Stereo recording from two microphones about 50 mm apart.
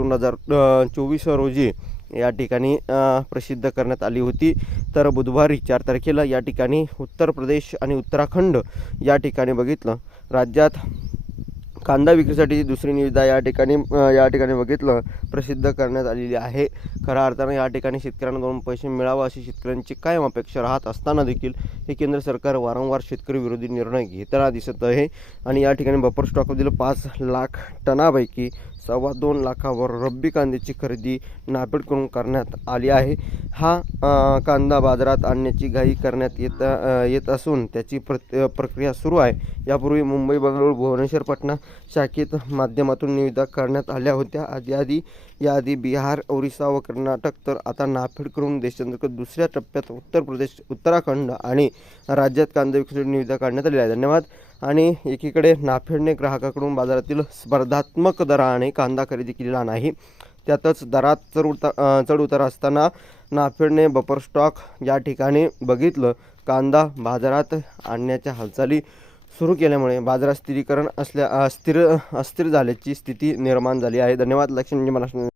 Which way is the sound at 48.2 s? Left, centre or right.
Centre.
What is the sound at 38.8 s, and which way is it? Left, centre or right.
Speech, centre.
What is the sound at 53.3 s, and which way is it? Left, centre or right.
Speech, centre.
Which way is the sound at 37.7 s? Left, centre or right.
Centre.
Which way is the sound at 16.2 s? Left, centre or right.
Centre.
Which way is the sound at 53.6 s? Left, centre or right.
Left.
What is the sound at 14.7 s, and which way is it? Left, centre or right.
Speech, left.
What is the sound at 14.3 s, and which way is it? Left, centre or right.
Speech, left.